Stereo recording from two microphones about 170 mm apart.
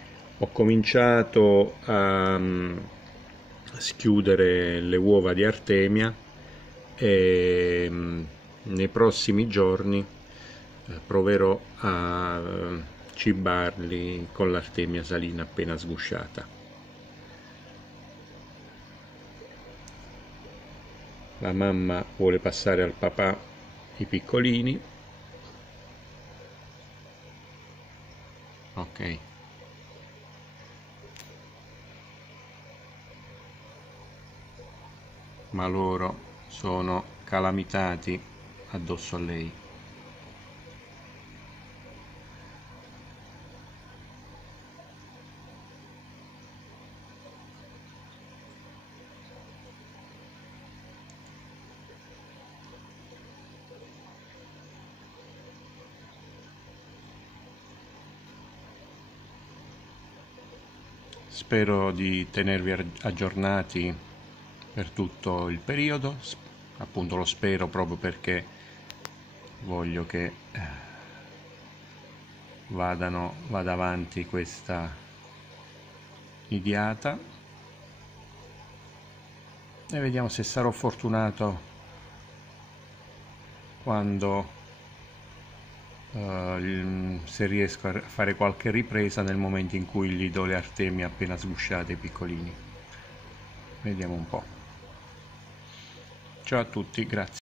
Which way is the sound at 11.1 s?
5° left (ahead or behind).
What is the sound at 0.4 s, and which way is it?
Speech, centre (ahead or behind).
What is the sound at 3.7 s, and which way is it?
Speech, centre (ahead or behind).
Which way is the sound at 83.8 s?
5° left (ahead or behind).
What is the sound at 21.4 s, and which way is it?
A man's voice, 5° left (ahead or behind).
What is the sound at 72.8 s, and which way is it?
Speech, centre (ahead or behind).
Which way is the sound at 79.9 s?
10° left (ahead or behind).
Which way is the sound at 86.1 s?
5° left (ahead or behind).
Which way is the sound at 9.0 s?
Centre (ahead or behind).